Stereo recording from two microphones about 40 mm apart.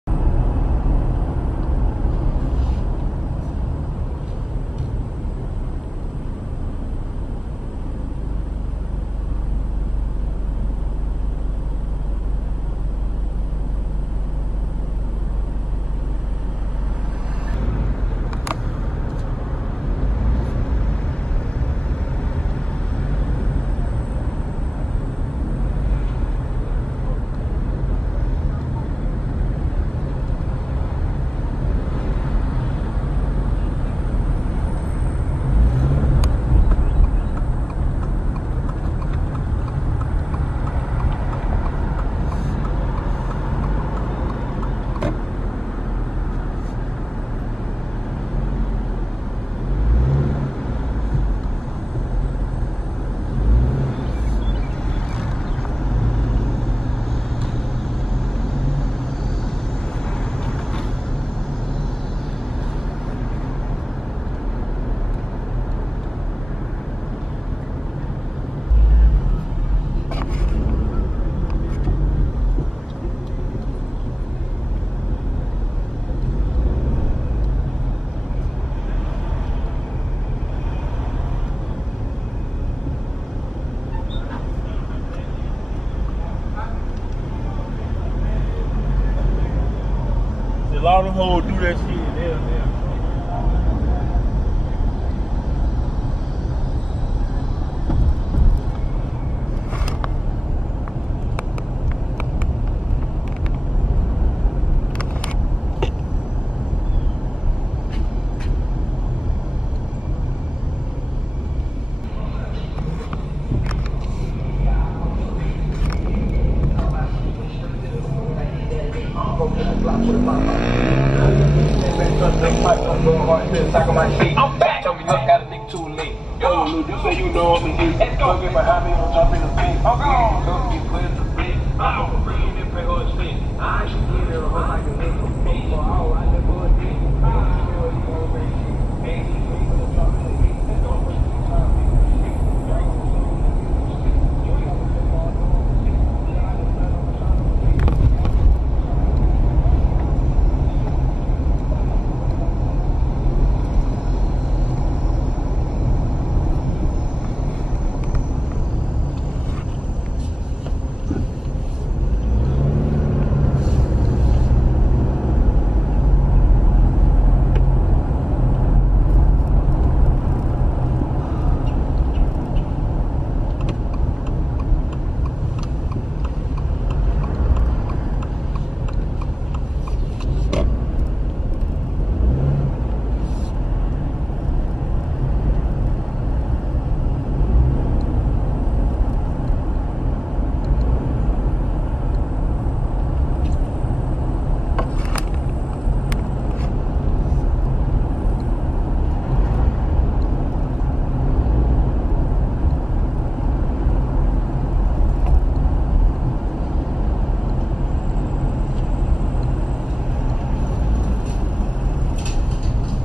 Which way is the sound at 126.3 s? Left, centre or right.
Centre.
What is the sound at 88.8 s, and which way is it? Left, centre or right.
Vehicle, centre.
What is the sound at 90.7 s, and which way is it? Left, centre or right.
Vehicle, centre.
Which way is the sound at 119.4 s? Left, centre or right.
Right.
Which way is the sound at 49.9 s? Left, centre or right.
Centre.